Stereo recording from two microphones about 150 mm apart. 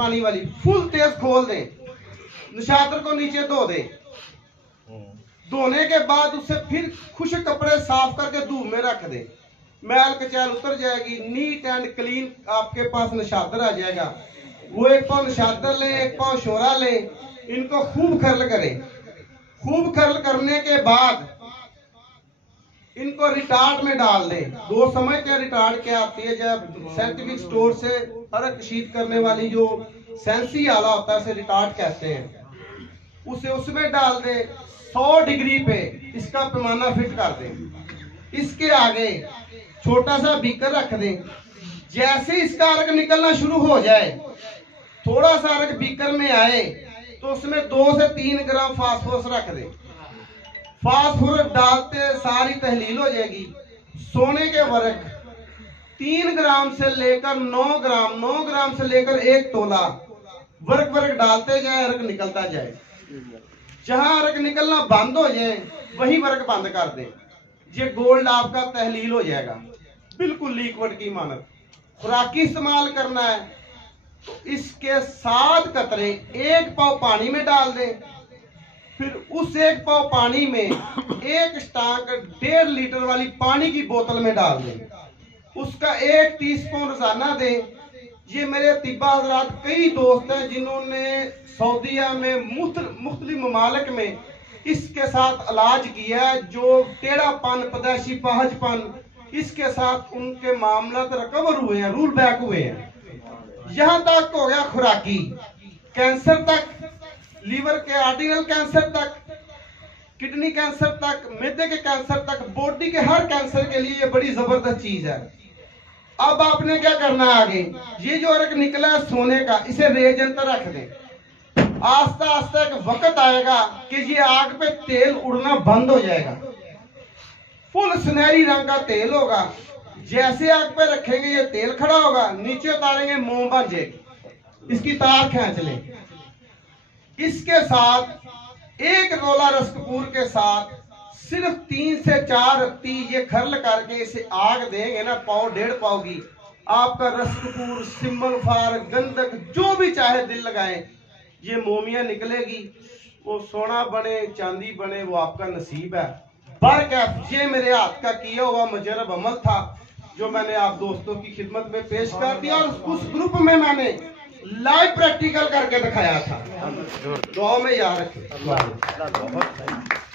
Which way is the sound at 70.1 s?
15° left (ahead or behind).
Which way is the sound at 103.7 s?
15° left (ahead or behind).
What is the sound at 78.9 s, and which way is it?
Speech, 15° left (ahead or behind).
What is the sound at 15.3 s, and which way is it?
A man's voice, 20° left (ahead or behind).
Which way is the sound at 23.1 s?
20° left (ahead or behind).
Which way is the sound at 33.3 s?
15° left (ahead or behind).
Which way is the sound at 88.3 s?
20° left (ahead or behind).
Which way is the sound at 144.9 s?
15° left (ahead or behind).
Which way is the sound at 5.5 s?
20° left (ahead or behind).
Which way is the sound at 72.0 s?
15° left (ahead or behind).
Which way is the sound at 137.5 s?
15° left (ahead or behind).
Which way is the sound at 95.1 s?
20° left (ahead or behind).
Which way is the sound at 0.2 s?
20° left (ahead or behind).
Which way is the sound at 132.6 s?
15° left (ahead or behind).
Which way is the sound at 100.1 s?
10° left (ahead or behind).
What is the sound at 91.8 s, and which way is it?
Speech, 15° left (ahead or behind).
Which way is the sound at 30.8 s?
25° left (ahead or behind).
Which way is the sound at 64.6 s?
15° left (ahead or behind).